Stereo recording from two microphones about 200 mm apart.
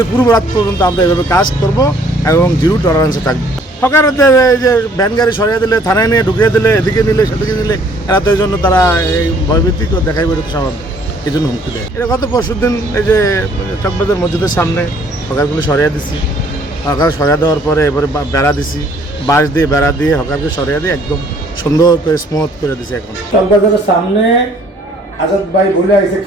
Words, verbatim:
পুরো রাত পর্যন্ত আমরা এভাবে কাজ করব এবং জিরো টলারেন্সে থাকবো। হকারদের যে ভ্যান গাড়ি সরিয়ে দিলে, থানায় নিয়ে ঢুকিয়ে দিলে, এদিকে নিলে সেদিকে নিলে, এরা তো এই জন্য তারা এই ভয়ভীতি দেখাই বেরোতে স্বাভাবিক, এই জন্য হুমকি দেয়। এটা গত পরশু দিন এই যে চকবাজার মসজিদের সামনে হকারগুলো সরিয়ে দিছি, হকার সরিয়ে দেওয়ার পরে এবারে বেড়া দিছি, বাঁশ দিয়ে বেড়া দিয়ে হকারকে সরিয়ে দিয়ে একদম সুন্দর করে স্মুথ করে দিছি। এখন চকবাজারের সামনে আজাদ ভাই বলে আসছে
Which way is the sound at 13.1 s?
15° left (ahead or behind).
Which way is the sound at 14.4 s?
15° left (ahead or behind).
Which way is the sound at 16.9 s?
20° left (ahead or behind).